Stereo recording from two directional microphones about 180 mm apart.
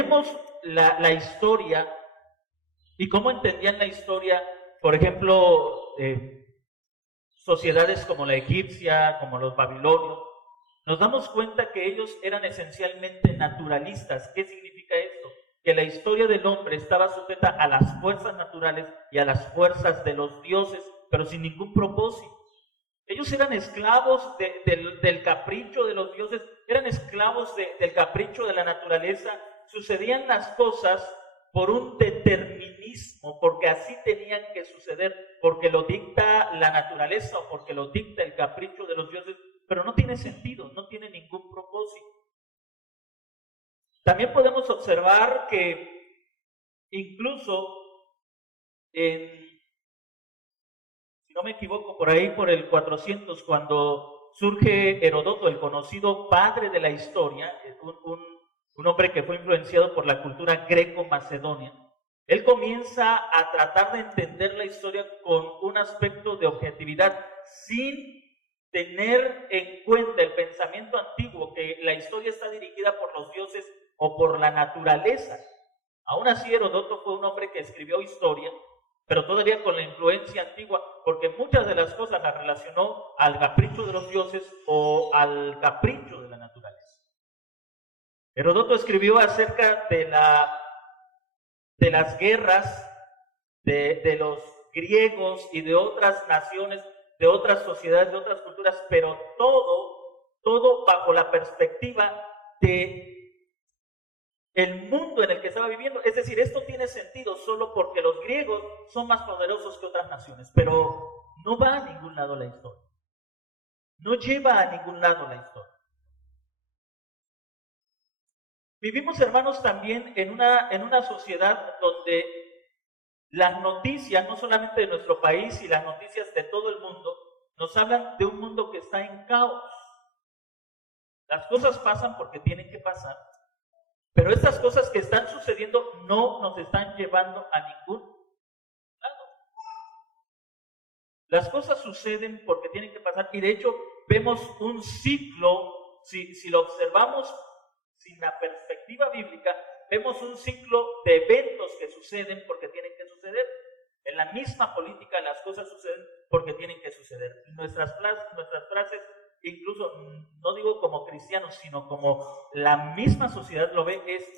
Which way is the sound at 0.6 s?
50° right (ahead or behind).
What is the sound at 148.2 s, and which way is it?
A man's voice, 50° right (ahead or behind).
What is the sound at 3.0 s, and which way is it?
A man's voice, 50° right (ahead or behind).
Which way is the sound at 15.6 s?
55° right (ahead or behind).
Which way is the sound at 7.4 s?
50° right (ahead or behind).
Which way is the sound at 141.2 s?
50° right (ahead or behind).